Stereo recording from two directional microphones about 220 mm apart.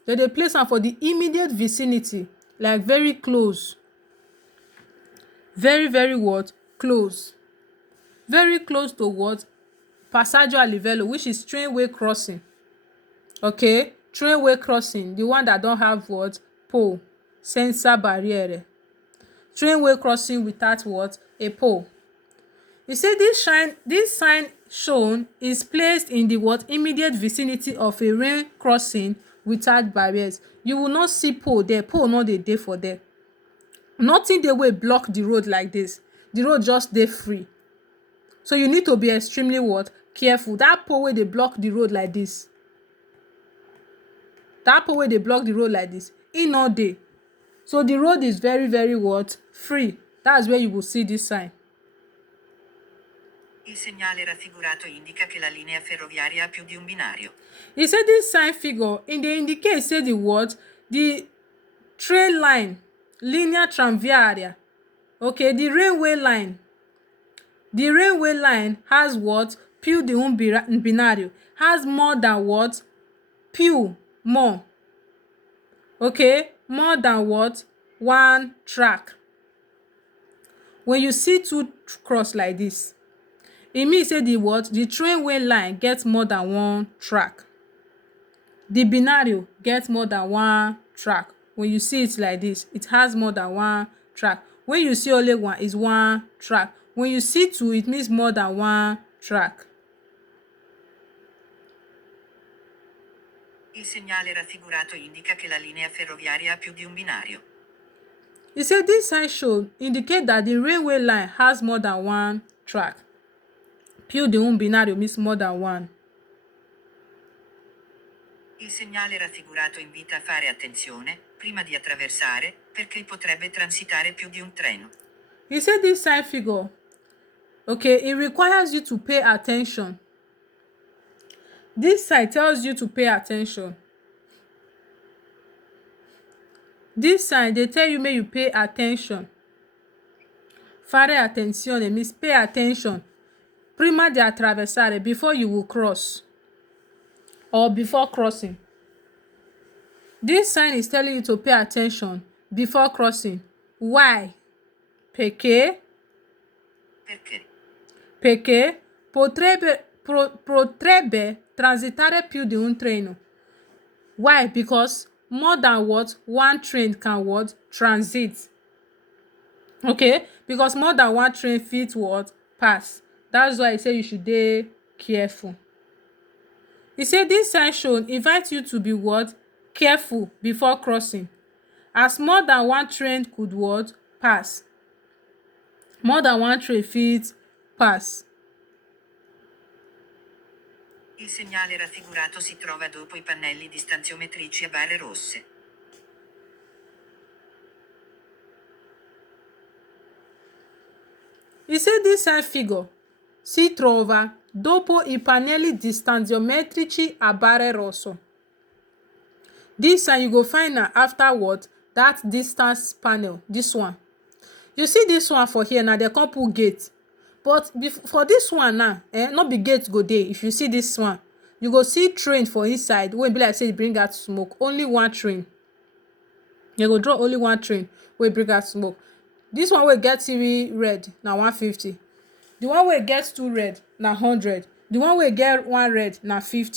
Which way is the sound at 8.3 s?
20° right (ahead or behind).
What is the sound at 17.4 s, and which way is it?
Speech, 10° right (ahead or behind).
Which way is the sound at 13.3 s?
15° right (ahead or behind).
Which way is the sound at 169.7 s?
5° right (ahead or behind).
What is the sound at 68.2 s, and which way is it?
Speech, 10° right (ahead or behind).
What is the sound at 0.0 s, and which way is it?
Speech, 15° right (ahead or behind).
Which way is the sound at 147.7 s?
Centre (ahead or behind).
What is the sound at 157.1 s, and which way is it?
Speech, 5° right (ahead or behind).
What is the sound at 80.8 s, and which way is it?
Speech, 10° right (ahead or behind).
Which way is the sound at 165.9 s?
15° right (ahead or behind).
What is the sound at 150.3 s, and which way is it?
Speech, 10° right (ahead or behind).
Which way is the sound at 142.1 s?
10° right (ahead or behind).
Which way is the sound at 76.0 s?
10° right (ahead or behind).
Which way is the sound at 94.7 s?
10° right (ahead or behind).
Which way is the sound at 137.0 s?
10° right (ahead or behind).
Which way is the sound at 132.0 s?
Centre (ahead or behind).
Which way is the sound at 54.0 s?
5° right (ahead or behind).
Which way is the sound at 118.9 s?
10° right (ahead or behind).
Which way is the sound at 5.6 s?
Centre (ahead or behind).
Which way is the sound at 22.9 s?
10° right (ahead or behind).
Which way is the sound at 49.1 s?
10° right (ahead or behind).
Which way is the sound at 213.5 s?
15° right (ahead or behind).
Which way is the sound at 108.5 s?
10° right (ahead or behind).